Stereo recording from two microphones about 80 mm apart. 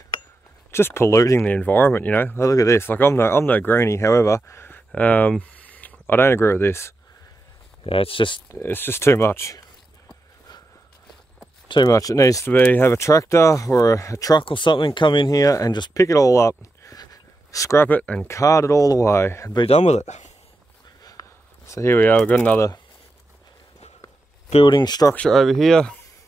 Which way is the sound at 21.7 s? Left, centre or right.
Left.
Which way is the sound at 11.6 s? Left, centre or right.
Left.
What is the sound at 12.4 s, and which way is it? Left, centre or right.
Speech, left.